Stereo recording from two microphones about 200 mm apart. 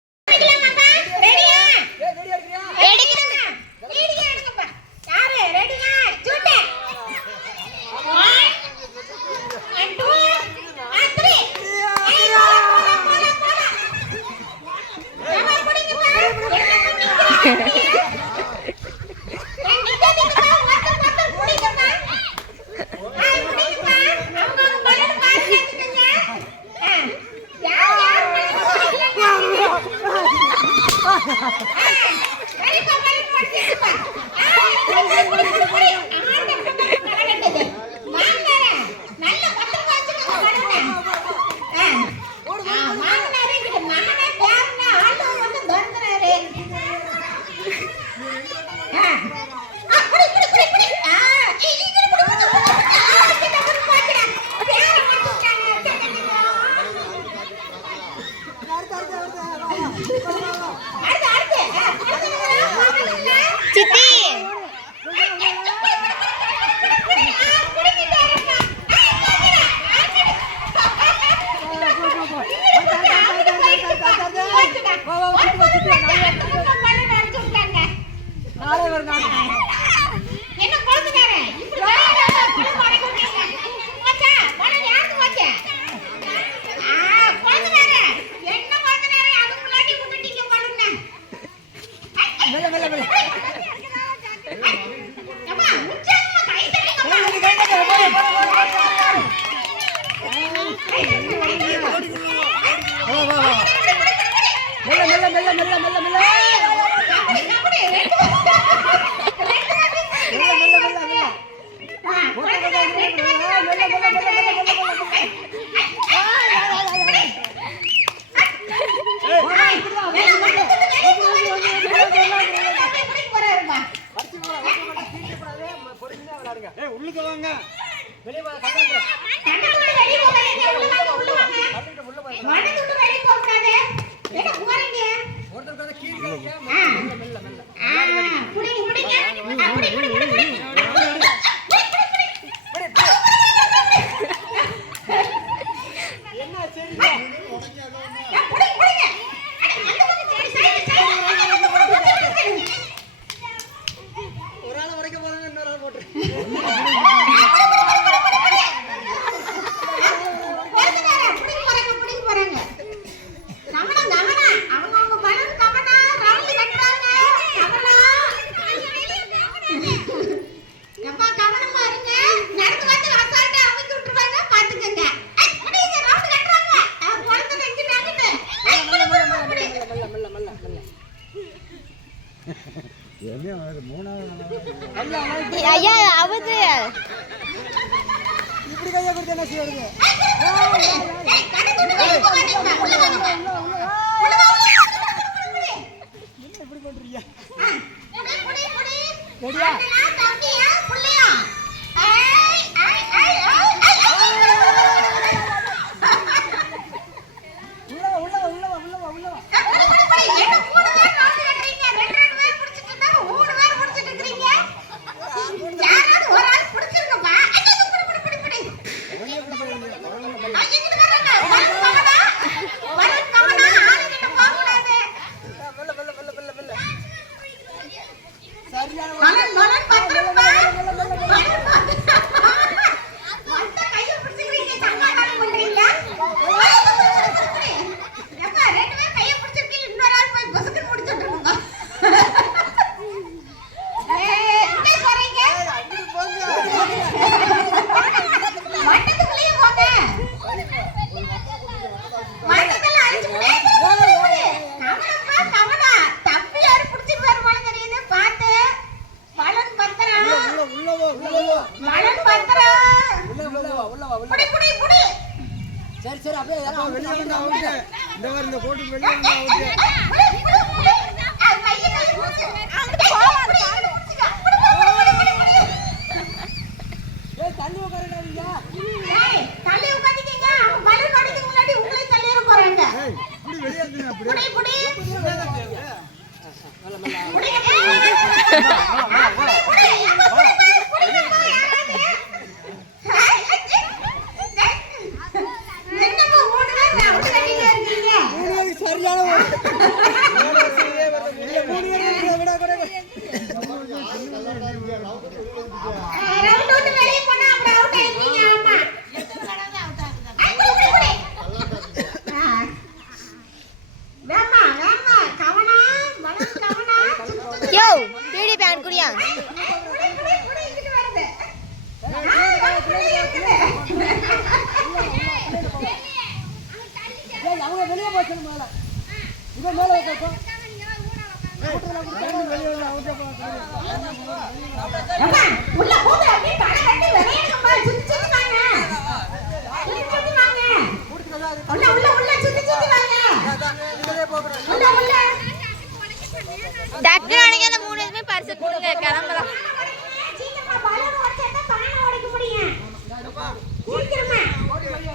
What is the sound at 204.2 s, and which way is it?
Neigh, 60° right (ahead or behind).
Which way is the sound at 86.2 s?
60° right (ahead or behind).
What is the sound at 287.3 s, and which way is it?
A child's voice, 60° right (ahead or behind).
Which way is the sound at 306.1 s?
45° right (ahead or behind).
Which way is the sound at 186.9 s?
60° right (ahead or behind).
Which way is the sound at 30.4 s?
20° right (ahead or behind).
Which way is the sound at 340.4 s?
50° right (ahead or behind).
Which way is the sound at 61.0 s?
45° right (ahead or behind).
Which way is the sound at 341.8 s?
55° right (ahead or behind).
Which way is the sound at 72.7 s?
50° right (ahead or behind).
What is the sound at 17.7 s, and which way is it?
Children playing, 55° right (ahead or behind).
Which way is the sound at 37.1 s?
40° right (ahead or behind).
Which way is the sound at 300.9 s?
45° left (ahead or behind).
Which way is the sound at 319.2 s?
55° right (ahead or behind).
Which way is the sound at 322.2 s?
50° right (ahead or behind).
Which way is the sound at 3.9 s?
50° right (ahead or behind).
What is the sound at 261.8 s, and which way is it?
A child's voice, 60° right (ahead or behind).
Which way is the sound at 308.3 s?
40° right (ahead or behind).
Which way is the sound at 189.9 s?
60° right (ahead or behind).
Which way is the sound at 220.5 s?
60° right (ahead or behind).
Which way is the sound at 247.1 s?
40° right (ahead or behind).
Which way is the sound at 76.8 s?
45° right (ahead or behind).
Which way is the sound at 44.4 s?
50° right (ahead or behind).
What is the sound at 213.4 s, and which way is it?
Children playing, 55° right (ahead or behind).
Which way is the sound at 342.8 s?
50° right (ahead or behind).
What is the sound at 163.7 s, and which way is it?
Children playing, 55° right (ahead or behind).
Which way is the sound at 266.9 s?
50° left (ahead or behind).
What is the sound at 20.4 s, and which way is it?
Turkey, 45° right (ahead or behind).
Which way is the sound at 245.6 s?
15° right (ahead or behind).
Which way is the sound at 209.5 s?
60° right (ahead or behind).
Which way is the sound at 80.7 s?
50° right (ahead or behind).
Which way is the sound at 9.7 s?
60° right (ahead or behind).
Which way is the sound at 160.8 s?
40° right (ahead or behind).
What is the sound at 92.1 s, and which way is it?
Dog, 40° right (ahead or behind).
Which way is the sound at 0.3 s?
65° right (ahead or behind).